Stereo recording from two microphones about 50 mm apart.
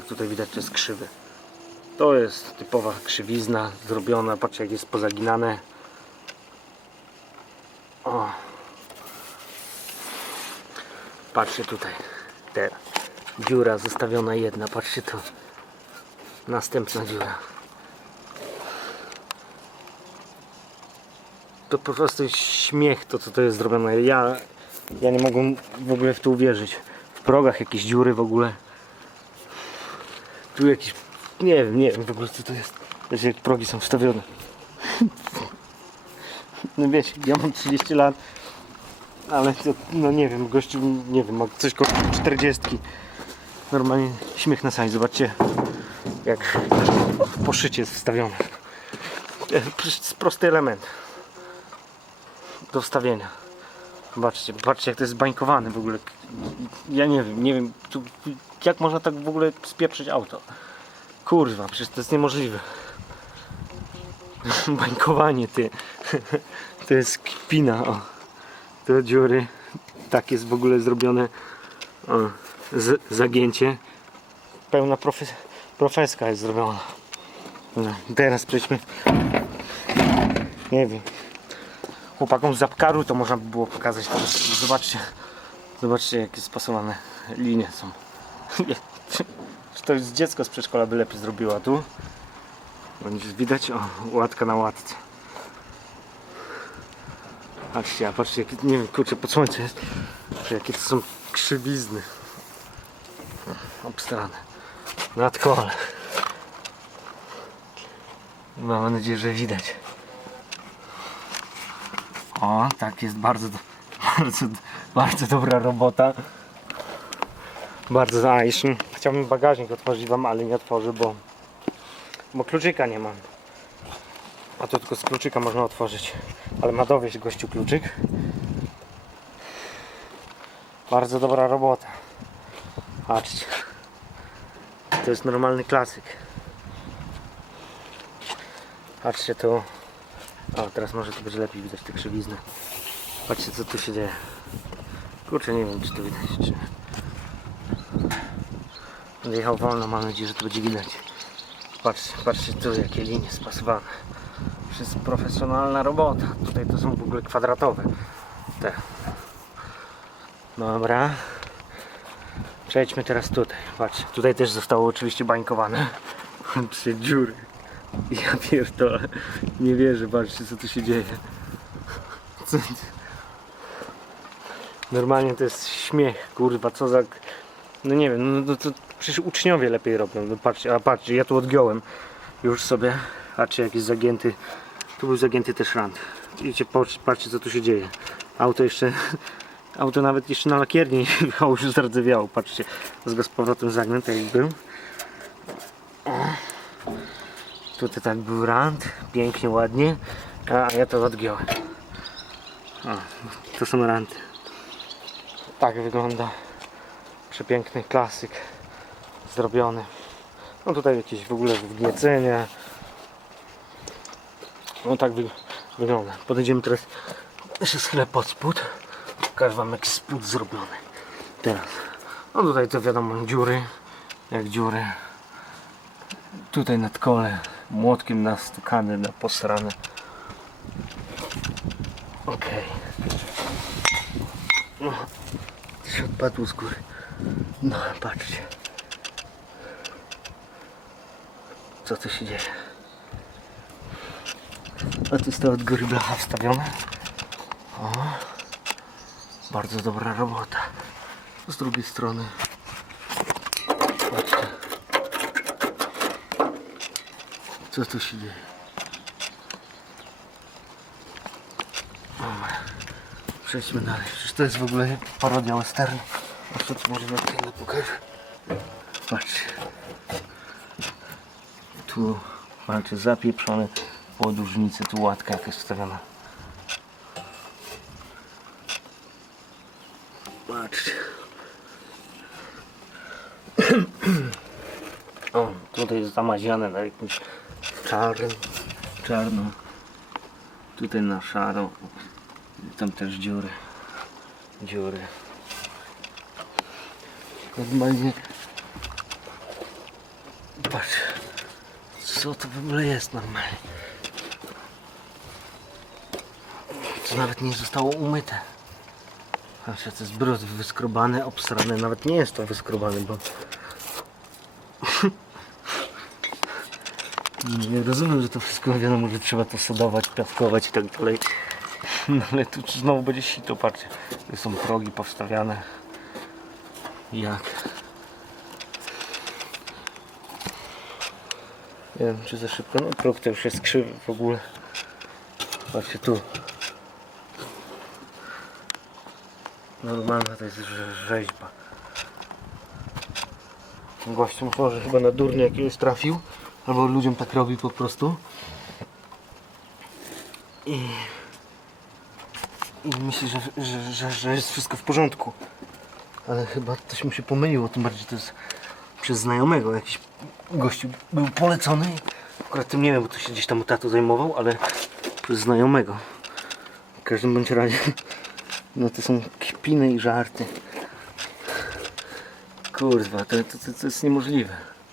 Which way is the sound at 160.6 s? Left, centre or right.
Right.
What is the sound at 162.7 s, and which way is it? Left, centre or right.
Speech, centre.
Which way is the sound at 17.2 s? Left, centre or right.
Right.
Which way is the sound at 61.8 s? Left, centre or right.
Centre.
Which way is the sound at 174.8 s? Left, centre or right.
Left.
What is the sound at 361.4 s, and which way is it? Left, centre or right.
Speech, centre.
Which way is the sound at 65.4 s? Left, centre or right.
Centre.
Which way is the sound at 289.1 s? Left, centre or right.
Centre.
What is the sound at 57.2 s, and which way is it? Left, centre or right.
Speech, centre.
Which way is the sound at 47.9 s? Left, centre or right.
Left.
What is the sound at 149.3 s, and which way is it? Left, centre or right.
Speech, centre.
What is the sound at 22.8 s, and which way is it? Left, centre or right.
Speech, right.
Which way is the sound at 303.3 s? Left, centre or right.
Centre.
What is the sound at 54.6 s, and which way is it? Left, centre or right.
Speech, centre.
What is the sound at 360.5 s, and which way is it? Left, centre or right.
Speech, left.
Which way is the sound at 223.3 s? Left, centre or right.
Centre.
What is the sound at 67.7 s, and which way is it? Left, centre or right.
Speech, centre.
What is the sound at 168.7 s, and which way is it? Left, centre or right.
Speech, centre.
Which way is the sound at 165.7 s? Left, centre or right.
Centre.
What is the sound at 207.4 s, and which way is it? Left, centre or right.
Speech, centre.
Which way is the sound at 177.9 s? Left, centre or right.
Centre.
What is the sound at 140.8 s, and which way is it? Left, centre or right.
Speech, centre.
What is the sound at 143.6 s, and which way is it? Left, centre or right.
Speech, right.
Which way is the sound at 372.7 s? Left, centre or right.
Right.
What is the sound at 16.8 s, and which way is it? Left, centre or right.
Speech, centre.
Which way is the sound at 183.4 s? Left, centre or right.
Right.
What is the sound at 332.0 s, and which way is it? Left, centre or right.
Speech, centre.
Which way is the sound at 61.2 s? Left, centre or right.
Right.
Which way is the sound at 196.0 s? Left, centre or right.
Right.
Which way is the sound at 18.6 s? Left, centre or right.
Right.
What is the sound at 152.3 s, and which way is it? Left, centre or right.
Speech, right.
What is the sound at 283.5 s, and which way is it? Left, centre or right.
Throat clearing, centre.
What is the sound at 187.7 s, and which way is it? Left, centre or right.
Speech, right.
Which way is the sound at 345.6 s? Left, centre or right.
Centre.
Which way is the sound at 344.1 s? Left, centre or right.
Left.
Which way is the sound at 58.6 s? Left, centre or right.
Centre.